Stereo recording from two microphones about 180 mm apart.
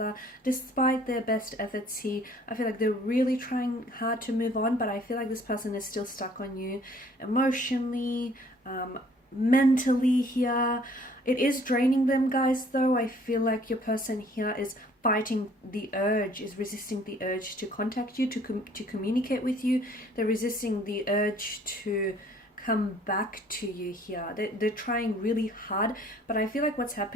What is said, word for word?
Uh, despite their best efforts here, I feel like they're really trying hard to move on, but I feel like this person is still stuck on you emotionally, um, mentally here. It is draining them, guys, though. I feel like your person here is fighting the urge, is resisting the urge to contact you, to, com to communicate with you. They're resisting the urge to come back to you here. They're, they're trying really hard, but I feel like what's happening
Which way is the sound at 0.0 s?
50° left (ahead or behind).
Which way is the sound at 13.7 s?
50° left (ahead or behind).